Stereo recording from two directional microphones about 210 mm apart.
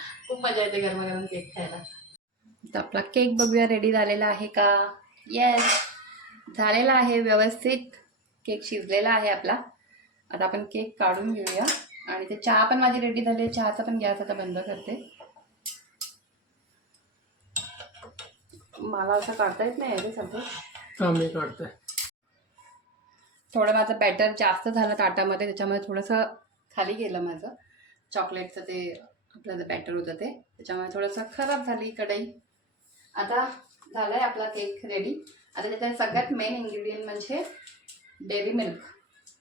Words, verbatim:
खूप मजा येते गरमागरम केक खायला. तर आपला केक बघूया रेडी झालेला आहे का. येस, झालेला आहे व्यवस्थित. केक शिजलेला आहे आपला. आता आपण केक काढून घेऊया. आणि ते चहा पण माझी रेडी झाली. चहाचा पण गॅस आता बंद करते. मला असं काढता येत नाही आहे सगळं. मी काढते. थोडं माझं बॅटर जास्त झालं ताटामध्ये, त्याच्यामुळे थोडंसं खाली गेलं माझं चॉकलेटचं ते आपलं जे बॅटर होतं ते, त्याच्यामुळे थोडंसं खराब झाली कढई. आता झालं आहे आपला केक रेडी. आता त्याच्यात सगळ्यात मेन इन्ग्रेडियंट म्हणजे डेअरी मिल्क.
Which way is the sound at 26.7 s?
35° right (ahead or behind).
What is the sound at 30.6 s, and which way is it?
Speech, 55° right (ahead or behind).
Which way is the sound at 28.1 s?
60° right (ahead or behind).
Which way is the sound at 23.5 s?
45° right (ahead or behind).